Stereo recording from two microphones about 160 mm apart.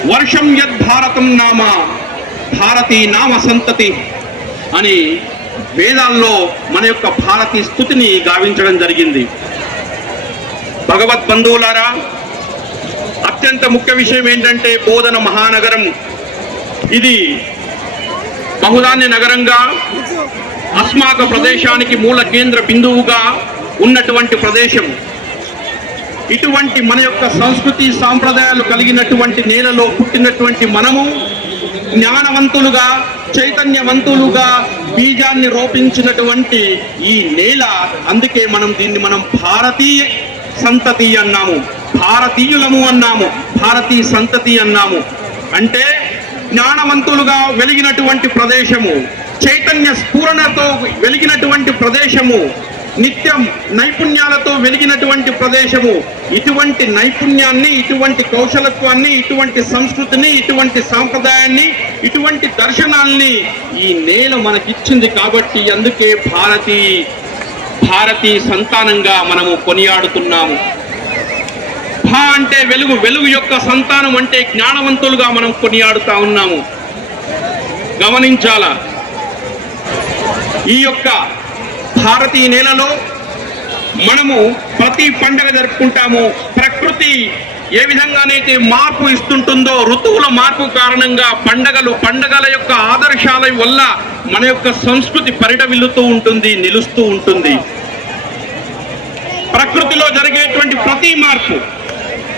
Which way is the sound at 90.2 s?
5° right (ahead or behind).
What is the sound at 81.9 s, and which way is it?
A man's voice, 15° right (ahead or behind).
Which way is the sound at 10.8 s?
15° right (ahead or behind).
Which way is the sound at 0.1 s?
50° right (ahead or behind).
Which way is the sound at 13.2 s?
15° right (ahead or behind).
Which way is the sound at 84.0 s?
45° right (ahead or behind).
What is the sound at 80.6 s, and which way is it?
A man's voice, 15° right (ahead or behind).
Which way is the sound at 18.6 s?
10° right (ahead or behind).